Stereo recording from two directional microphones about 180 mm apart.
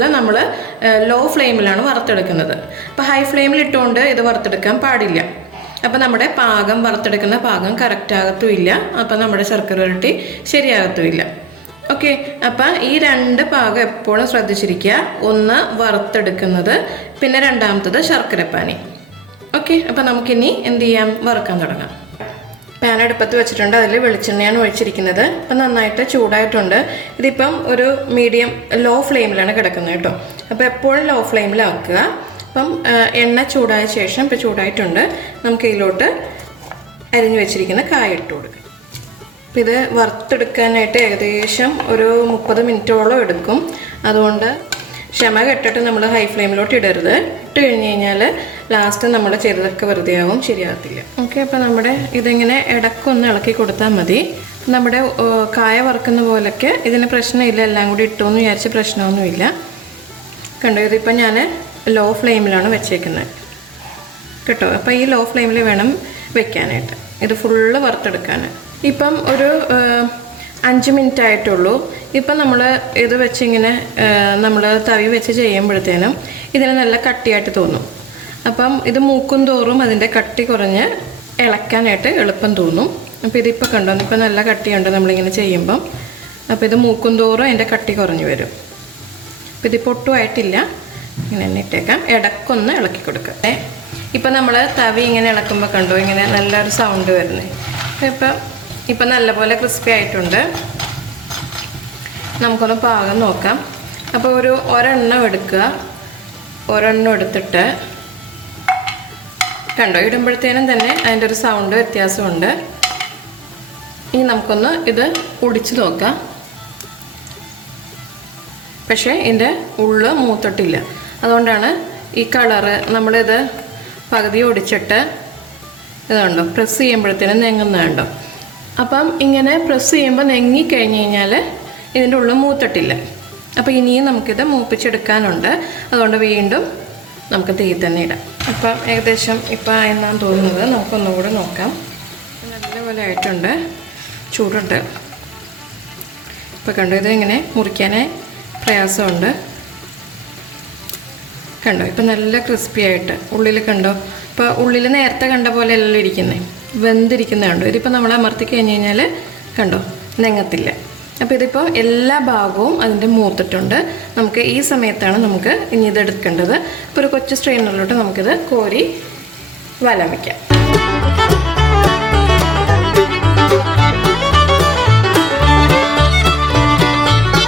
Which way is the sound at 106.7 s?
55° right (ahead or behind).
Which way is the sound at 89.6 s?
55° right (ahead or behind).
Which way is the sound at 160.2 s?
55° right (ahead or behind).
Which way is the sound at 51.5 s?
55° right (ahead or behind).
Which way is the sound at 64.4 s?
50° right (ahead or behind).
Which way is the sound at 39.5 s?
55° right (ahead or behind).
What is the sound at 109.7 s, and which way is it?
A woman's voice, 60° right (ahead or behind).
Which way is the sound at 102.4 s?
55° right (ahead or behind).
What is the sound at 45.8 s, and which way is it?
Speech, 50° right (ahead or behind).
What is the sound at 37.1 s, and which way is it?
A woman's voice, 50° right (ahead or behind).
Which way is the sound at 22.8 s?
55° right (ahead or behind).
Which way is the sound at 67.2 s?
55° right (ahead or behind).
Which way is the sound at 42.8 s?
50° right (ahead or behind).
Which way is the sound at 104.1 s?
55° right (ahead or behind).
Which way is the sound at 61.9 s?
55° right (ahead or behind).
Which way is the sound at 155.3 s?
55° right (ahead or behind).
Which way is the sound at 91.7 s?
60° right (ahead or behind).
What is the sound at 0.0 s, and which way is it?
A woman's voice, 60° right (ahead or behind).